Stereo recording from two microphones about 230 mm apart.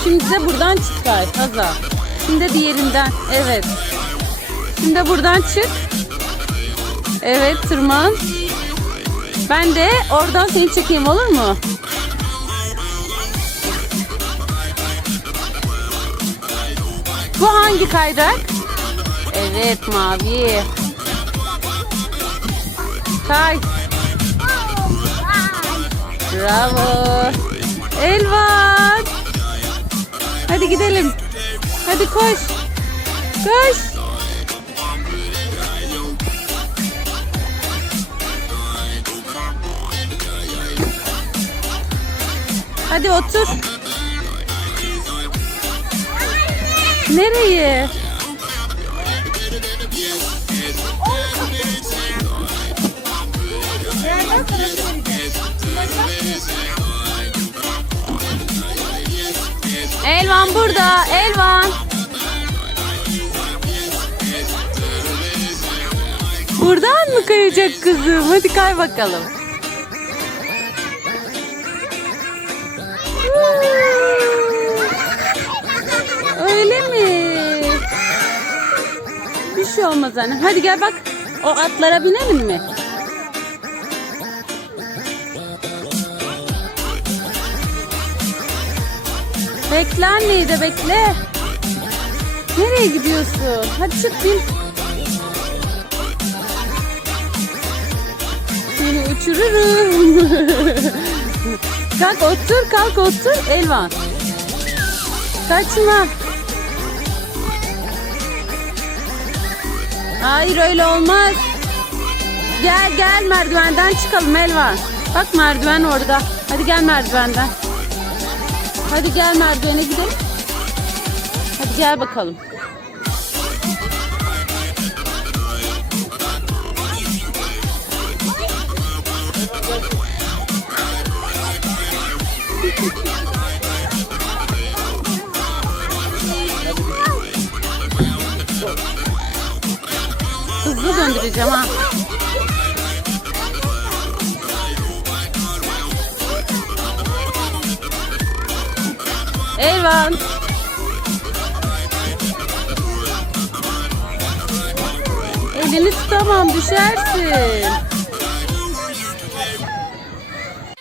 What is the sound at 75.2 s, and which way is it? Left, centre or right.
Children playing, left.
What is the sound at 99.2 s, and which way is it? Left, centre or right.
Speech, centre.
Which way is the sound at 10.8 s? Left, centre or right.
Centre.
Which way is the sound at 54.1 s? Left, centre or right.
Centre.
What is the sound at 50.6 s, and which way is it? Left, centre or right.
Music, centre.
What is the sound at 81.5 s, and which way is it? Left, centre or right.
Speech, right.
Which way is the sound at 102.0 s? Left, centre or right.
Centre.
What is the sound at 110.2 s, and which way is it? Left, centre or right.
Speech, centre.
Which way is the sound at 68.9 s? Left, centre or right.
Centre.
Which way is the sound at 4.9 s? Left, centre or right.
Centre.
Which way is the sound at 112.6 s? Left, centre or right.
Centre.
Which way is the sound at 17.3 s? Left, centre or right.
Centre.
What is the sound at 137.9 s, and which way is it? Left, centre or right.
Music, centre.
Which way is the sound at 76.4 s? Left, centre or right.
Centre.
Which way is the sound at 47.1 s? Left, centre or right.
Centre.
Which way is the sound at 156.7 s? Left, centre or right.
Centre.